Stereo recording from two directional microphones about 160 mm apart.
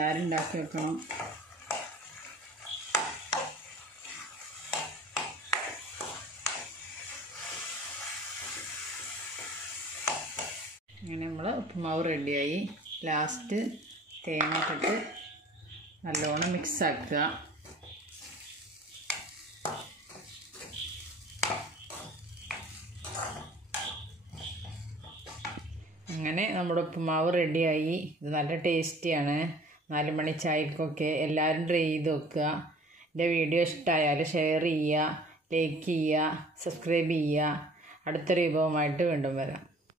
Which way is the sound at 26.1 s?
50° right (ahead or behind).